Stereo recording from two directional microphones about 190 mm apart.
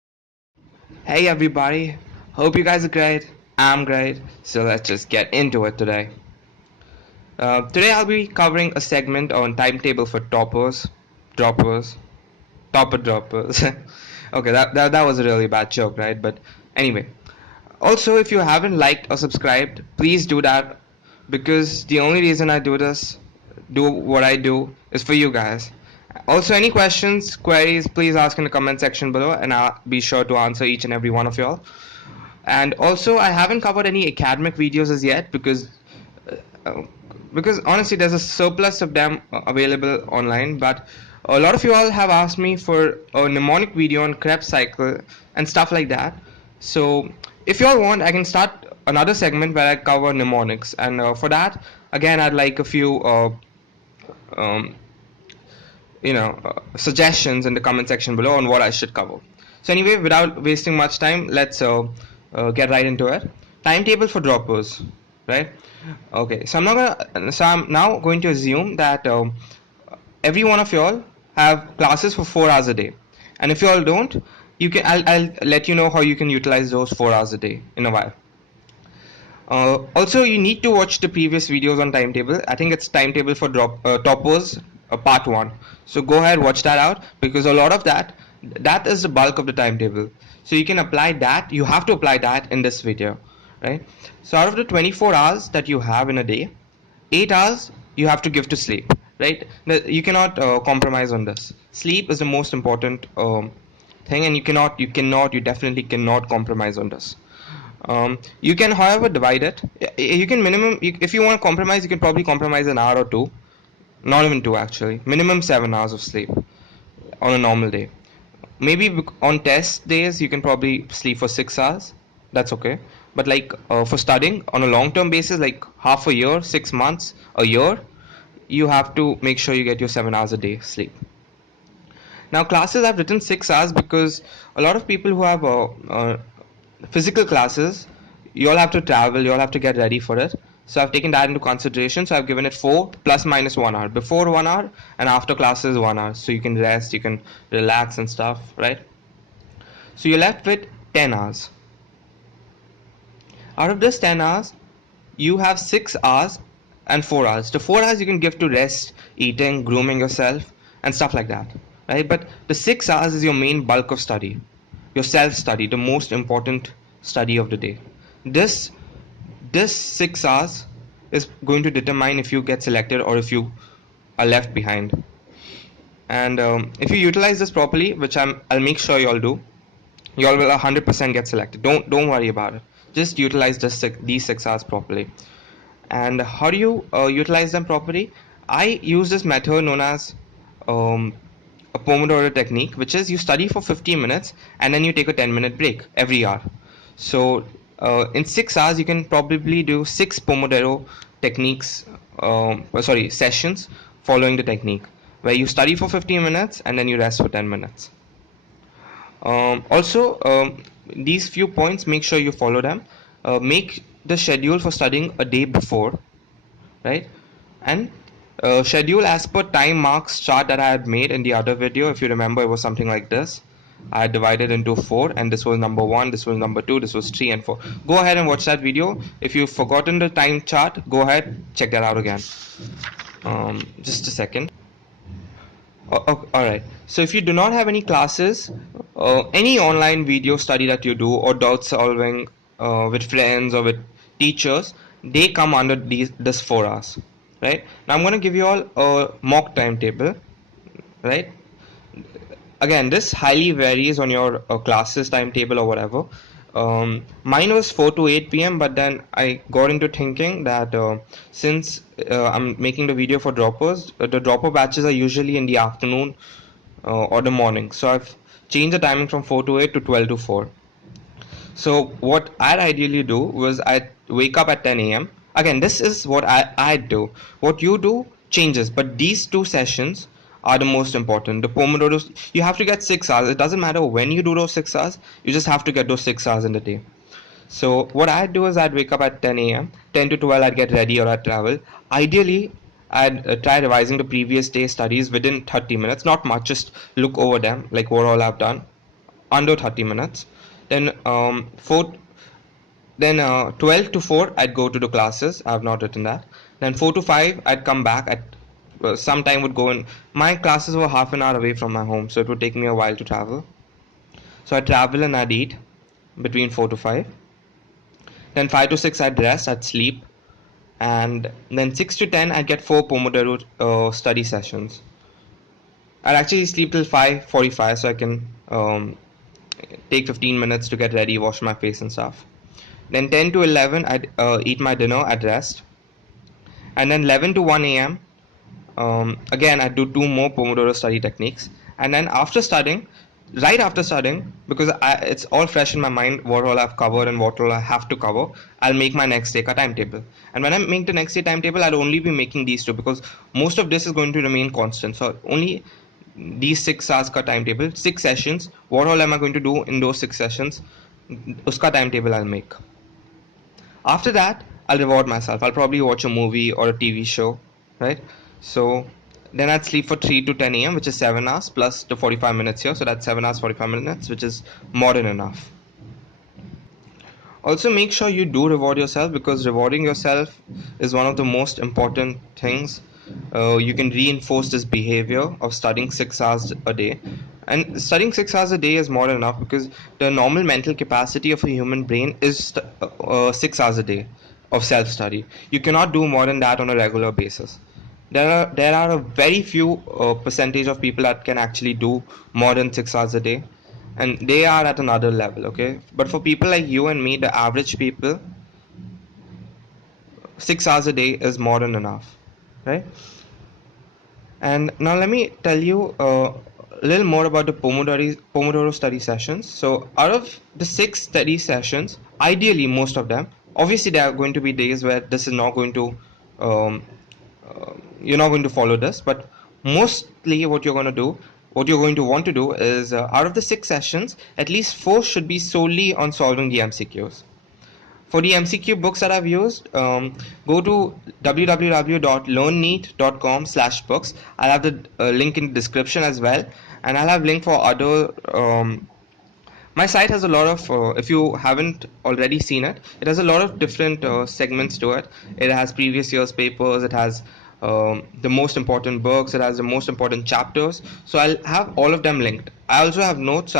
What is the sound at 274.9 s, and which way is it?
Speech, 25° left (ahead or behind).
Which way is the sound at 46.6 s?
50° left (ahead or behind).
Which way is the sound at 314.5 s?
40° left (ahead or behind).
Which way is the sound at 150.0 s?
40° left (ahead or behind).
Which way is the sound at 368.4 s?
45° left (ahead or behind).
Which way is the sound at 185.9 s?
40° left (ahead or behind).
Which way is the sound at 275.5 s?
40° left (ahead or behind).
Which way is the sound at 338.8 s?
35° left (ahead or behind).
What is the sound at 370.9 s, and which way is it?
Speech, 40° left (ahead or behind).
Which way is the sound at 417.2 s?
40° left (ahead or behind).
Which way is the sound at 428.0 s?
45° left (ahead or behind).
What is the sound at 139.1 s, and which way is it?
A man's voice, 45° left (ahead or behind).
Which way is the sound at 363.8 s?
45° left (ahead or behind).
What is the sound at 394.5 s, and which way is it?
A man's voice, 45° left (ahead or behind).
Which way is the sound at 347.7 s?
45° left (ahead or behind).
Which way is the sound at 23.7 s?
50° left (ahead or behind).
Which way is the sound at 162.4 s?
45° left (ahead or behind).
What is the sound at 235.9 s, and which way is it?
Speech, 45° left (ahead or behind).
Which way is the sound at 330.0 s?
40° left (ahead or behind).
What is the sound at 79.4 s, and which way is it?
Speech, 45° left (ahead or behind).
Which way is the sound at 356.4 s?
40° left (ahead or behind).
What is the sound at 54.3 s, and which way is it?
Speech, 50° left (ahead or behind).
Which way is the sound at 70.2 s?
40° left (ahead or behind).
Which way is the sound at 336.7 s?
40° left (ahead or behind).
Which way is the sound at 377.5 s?
40° left (ahead or behind).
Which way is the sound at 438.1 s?
40° left (ahead or behind).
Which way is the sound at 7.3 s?
45° left (ahead or behind).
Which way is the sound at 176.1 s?
45° left (ahead or behind).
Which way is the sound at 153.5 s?
40° left (ahead or behind).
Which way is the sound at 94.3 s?
40° left (ahead or behind).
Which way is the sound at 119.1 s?
35° left (ahead or behind).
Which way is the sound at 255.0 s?
35° left (ahead or behind).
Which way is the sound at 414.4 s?
35° left (ahead or behind).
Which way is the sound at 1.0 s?
45° left (ahead or behind).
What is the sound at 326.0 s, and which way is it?
Speech, 35° left (ahead or behind).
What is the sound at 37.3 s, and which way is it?
Speech, 45° left (ahead or behind).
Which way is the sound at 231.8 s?
40° left (ahead or behind).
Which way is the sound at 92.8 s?
45° left (ahead or behind).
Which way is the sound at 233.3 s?
40° left (ahead or behind).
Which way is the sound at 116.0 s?
45° left (ahead or behind).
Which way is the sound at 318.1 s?
35° left (ahead or behind).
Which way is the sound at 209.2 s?
45° left (ahead or behind).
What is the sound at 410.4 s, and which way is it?
A man's voice, 45° left (ahead or behind).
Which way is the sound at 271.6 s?
35° left (ahead or behind).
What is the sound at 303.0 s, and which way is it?
Speech, 30° left (ahead or behind).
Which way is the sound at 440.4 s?
40° left (ahead or behind).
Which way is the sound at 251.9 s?
30° left (ahead or behind).